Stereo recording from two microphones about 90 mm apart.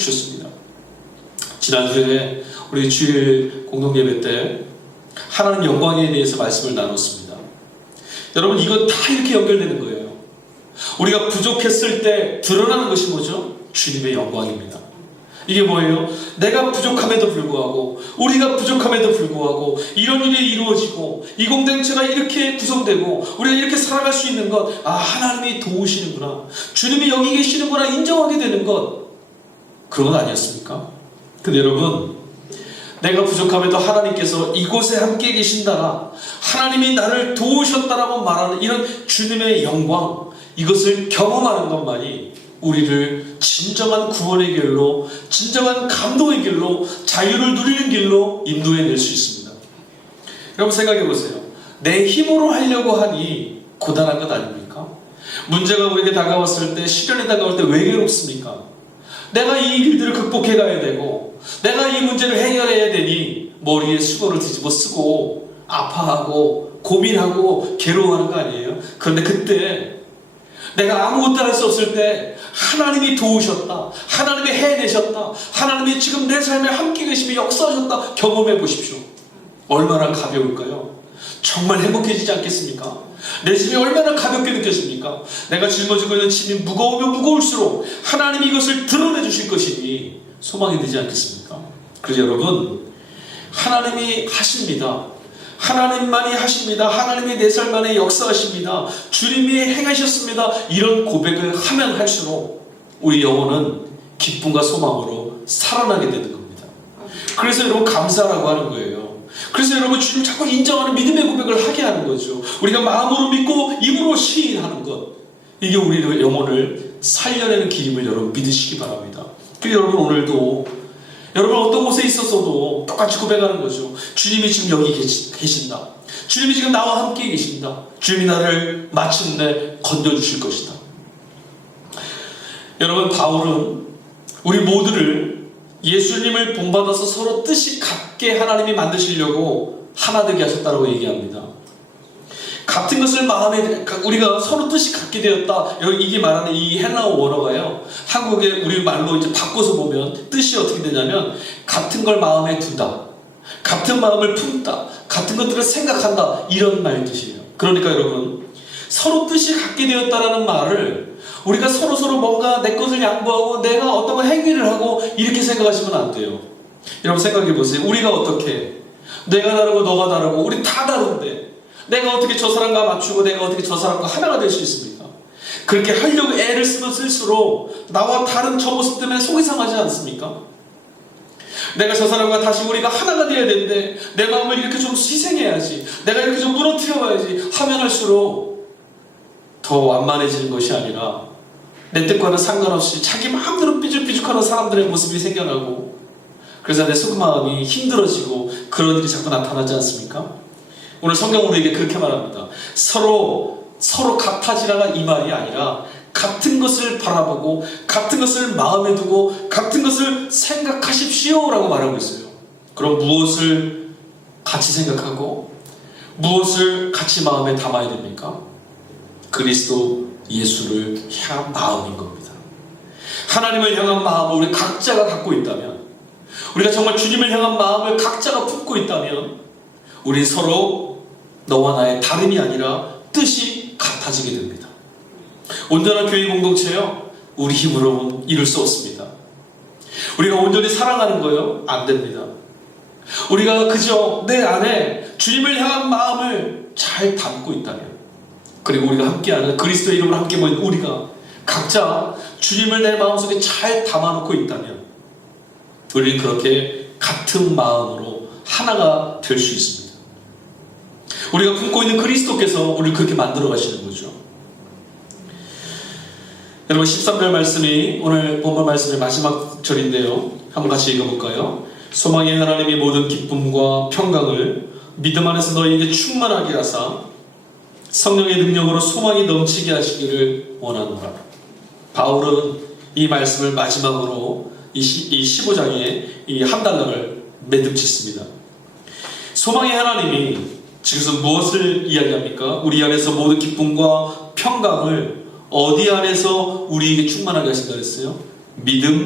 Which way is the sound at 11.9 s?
15° right (ahead or behind).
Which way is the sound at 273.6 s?
5° left (ahead or behind).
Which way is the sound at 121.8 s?
20° right (ahead or behind).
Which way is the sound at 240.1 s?
15° right (ahead or behind).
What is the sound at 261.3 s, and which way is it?
A man's voice, 15° right (ahead or behind).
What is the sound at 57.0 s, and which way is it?
A man's voice, 5° right (ahead or behind).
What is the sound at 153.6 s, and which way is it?
A man's voice, 15° right (ahead or behind).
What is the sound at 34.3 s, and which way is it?
Music, 5° right (ahead or behind).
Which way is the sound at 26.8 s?
10° right (ahead or behind).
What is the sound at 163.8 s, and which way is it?
Speech, centre (ahead or behind).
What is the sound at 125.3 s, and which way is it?
A man's voice, 20° right (ahead or behind).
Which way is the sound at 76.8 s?
Centre (ahead or behind).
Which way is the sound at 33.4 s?
10° right (ahead or behind).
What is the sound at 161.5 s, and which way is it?
Speech, 15° right (ahead or behind).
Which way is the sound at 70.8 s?
15° right (ahead or behind).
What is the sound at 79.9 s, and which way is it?
Speech, 10° right (ahead or behind).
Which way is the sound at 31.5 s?
20° right (ahead or behind).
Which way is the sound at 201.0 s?
15° right (ahead or behind).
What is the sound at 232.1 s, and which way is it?
A man's voice, 5° right (ahead or behind).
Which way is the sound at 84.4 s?
5° right (ahead or behind).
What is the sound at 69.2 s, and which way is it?
A man's voice, 5° right (ahead or behind).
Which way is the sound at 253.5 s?
10° right (ahead or behind).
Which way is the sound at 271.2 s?
15° right (ahead or behind).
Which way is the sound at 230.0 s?
20° right (ahead or behind).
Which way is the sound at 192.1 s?
15° right (ahead or behind).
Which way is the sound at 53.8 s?
20° right (ahead or behind).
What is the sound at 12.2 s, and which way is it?
Speech, 5° left (ahead or behind).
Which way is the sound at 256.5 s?
15° right (ahead or behind).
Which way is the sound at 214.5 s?
15° right (ahead or behind).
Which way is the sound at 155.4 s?
10° left (ahead or behind).